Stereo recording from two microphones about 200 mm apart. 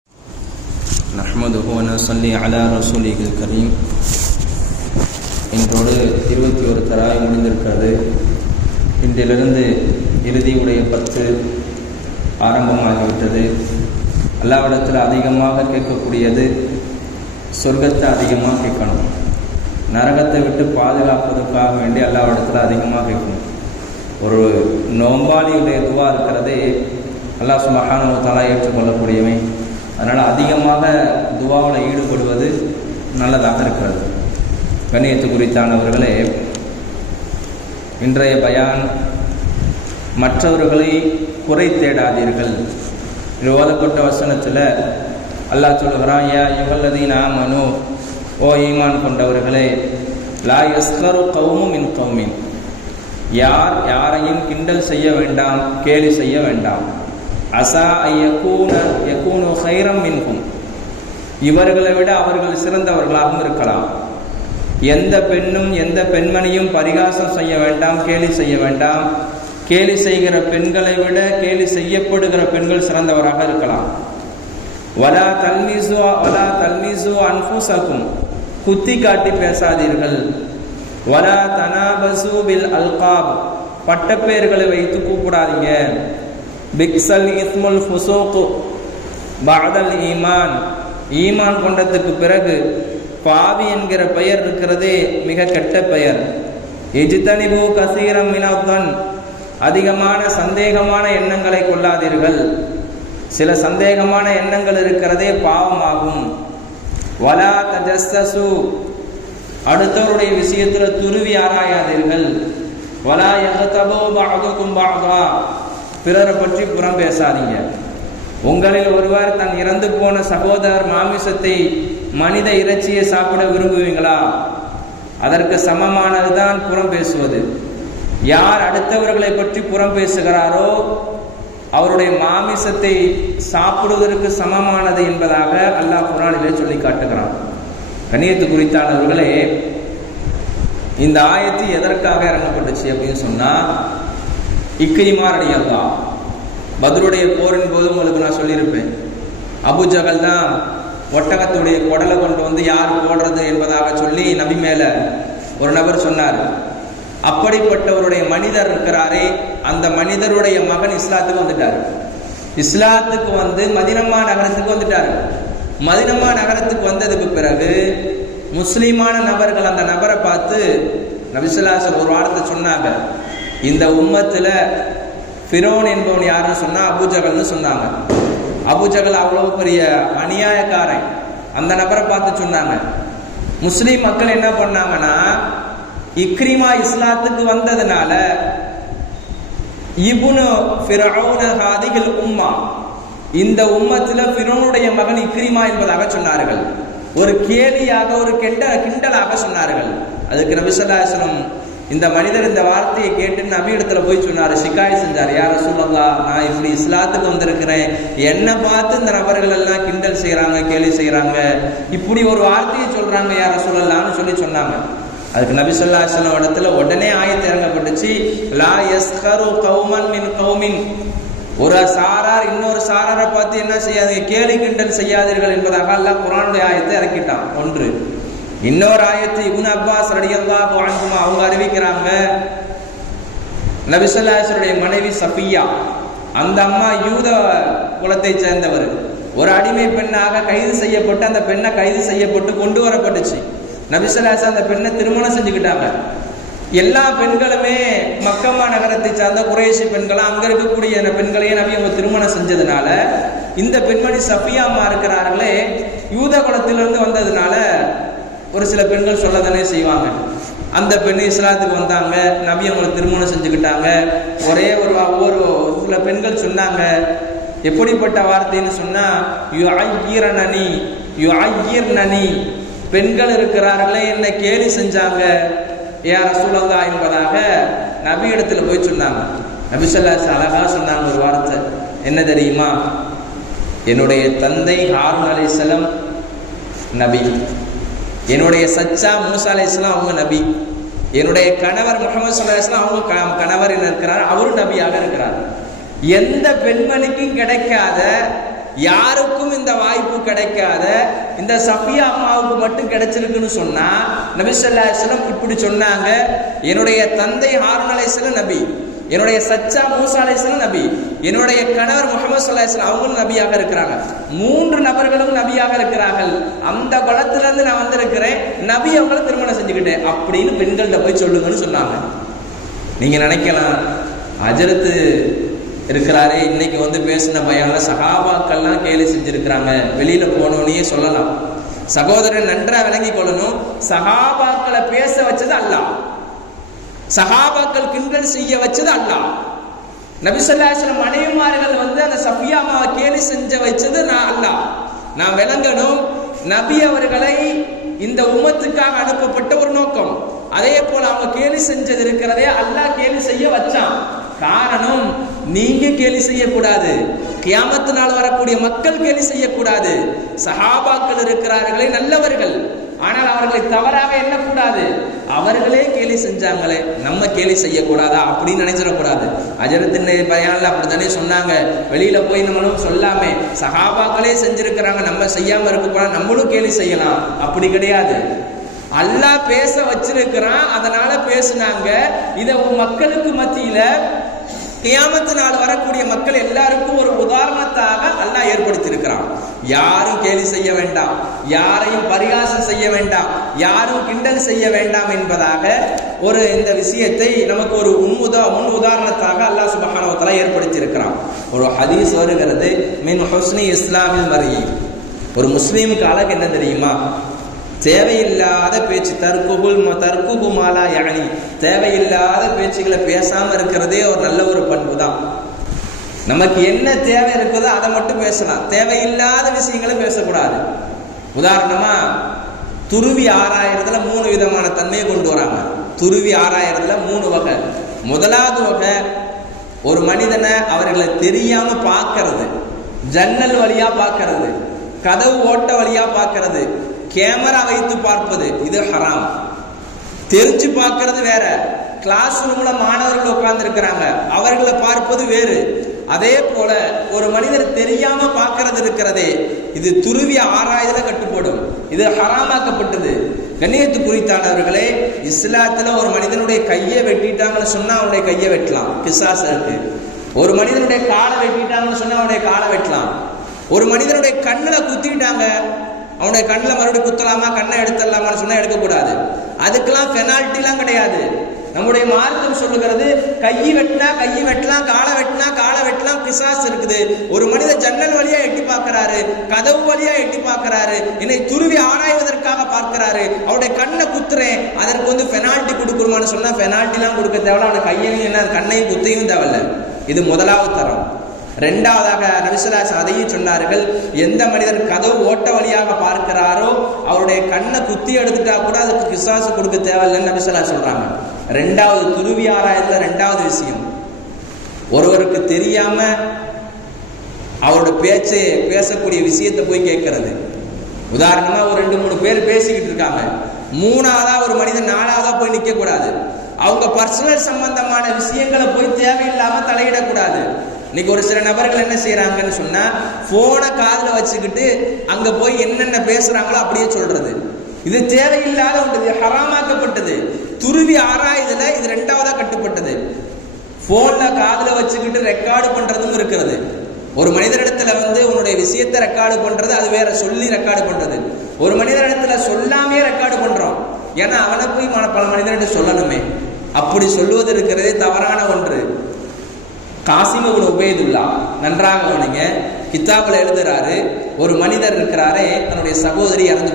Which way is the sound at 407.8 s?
50° left (ahead or behind).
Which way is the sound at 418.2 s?
50° left (ahead or behind).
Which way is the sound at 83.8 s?
45° left (ahead or behind).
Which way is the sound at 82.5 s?
50° left (ahead or behind).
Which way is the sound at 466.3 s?
50° left (ahead or behind).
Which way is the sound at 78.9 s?
50° left (ahead or behind).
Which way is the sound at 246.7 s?
50° left (ahead or behind).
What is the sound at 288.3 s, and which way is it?
A man's voice, 55° left (ahead or behind).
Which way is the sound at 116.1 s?
50° left (ahead or behind).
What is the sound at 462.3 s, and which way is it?
A man's voice, 50° left (ahead or behind).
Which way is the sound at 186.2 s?
50° left (ahead or behind).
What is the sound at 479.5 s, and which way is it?
A man's voice, 50° left (ahead or behind).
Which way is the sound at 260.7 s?
50° left (ahead or behind).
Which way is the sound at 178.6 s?
45° left (ahead or behind).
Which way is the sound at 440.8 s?
50° left (ahead or behind).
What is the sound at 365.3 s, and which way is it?
A man's voice, 50° left (ahead or behind).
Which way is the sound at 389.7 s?
55° left (ahead or behind).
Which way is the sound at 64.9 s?
45° left (ahead or behind).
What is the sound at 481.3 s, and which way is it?
A man's voice, 45° left (ahead or behind).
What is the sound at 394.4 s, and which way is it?
A man's voice, 45° left (ahead or behind).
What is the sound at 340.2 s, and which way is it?
A man's voice, 50° left (ahead or behind).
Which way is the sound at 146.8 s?
45° left (ahead or behind).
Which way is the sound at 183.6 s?
50° left (ahead or behind).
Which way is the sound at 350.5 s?
55° left (ahead or behind).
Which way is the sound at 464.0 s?
50° left (ahead or behind).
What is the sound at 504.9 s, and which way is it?
A man's voice, 50° left (ahead or behind).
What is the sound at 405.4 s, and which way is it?
A man's voice, 45° left (ahead or behind).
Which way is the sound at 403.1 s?
45° left (ahead or behind).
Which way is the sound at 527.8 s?
50° left (ahead or behind).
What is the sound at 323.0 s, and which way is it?
A man's voice, 60° left (ahead or behind).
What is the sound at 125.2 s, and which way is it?
A man's voice, 50° left (ahead or behind).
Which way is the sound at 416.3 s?
50° left (ahead or behind).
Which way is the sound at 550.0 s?
50° left (ahead or behind).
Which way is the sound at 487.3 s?
50° left (ahead or behind).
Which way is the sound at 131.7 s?
50° left (ahead or behind).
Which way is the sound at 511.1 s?
50° left (ahead or behind).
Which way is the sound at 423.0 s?
45° left (ahead or behind).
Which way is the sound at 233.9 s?
60° left (ahead or behind).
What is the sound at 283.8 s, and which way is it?
A man's voice, 50° left (ahead or behind).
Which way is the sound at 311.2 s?
60° left (ahead or behind).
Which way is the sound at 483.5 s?
45° left (ahead or behind).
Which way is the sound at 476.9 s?
50° left (ahead or behind).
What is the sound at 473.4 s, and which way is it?
A man's voice, 45° left (ahead or behind).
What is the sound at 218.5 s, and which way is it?
A man's voice, 50° left (ahead or behind).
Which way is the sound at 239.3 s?
50° left (ahead or behind).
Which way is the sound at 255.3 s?
50° left (ahead or behind).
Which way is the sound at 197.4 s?
50° left (ahead or behind).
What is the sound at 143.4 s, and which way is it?
A man's voice, 50° left (ahead or behind).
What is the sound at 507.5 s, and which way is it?
A man's voice, 50° left (ahead or behind).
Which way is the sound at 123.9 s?
45° left (ahead or behind).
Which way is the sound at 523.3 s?
50° left (ahead or behind).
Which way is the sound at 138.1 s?
55° left (ahead or behind).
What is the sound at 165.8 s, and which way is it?
A man's voice, 60° left (ahead or behind).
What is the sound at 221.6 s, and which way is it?
A man's voice, 50° left (ahead or behind).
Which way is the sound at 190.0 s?
50° left (ahead or behind).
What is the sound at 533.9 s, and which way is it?
A man's voice, 45° left (ahead or behind).